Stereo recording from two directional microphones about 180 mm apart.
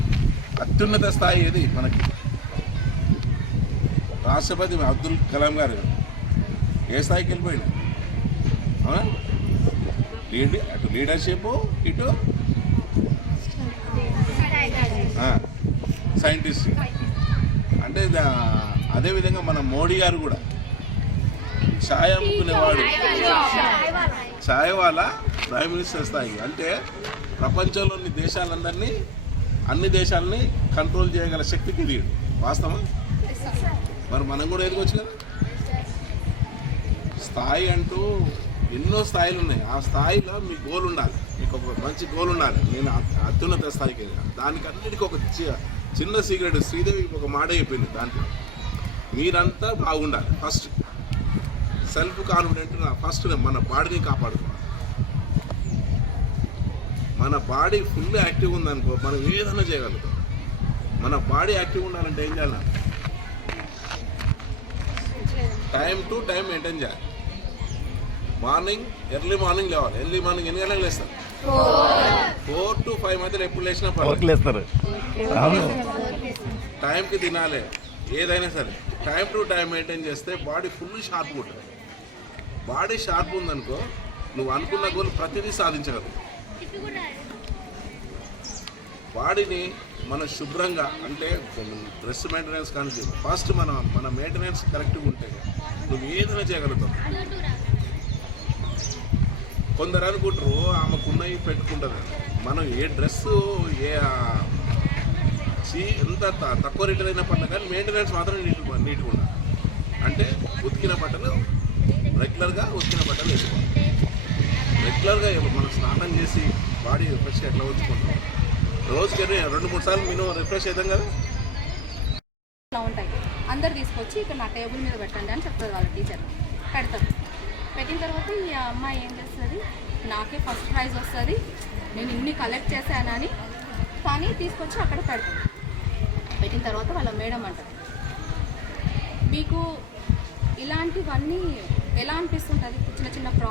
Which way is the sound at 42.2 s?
20° left (ahead or behind).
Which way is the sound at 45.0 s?
20° left (ahead or behind).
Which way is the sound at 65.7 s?
25° left (ahead or behind).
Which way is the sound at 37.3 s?
20° left (ahead or behind).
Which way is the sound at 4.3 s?
25° left (ahead or behind).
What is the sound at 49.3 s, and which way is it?
A man's voice, 25° left (ahead or behind).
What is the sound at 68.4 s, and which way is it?
A man's voice, 25° left (ahead or behind).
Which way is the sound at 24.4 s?
20° left (ahead or behind).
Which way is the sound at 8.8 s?
25° left (ahead or behind).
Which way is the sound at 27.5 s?
20° left (ahead or behind).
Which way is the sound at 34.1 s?
20° left (ahead or behind).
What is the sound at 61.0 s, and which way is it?
A man's voice, 20° left (ahead or behind).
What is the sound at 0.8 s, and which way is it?
A man's voice, 20° left (ahead or behind).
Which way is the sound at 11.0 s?
25° left (ahead or behind).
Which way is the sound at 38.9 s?
20° left (ahead or behind).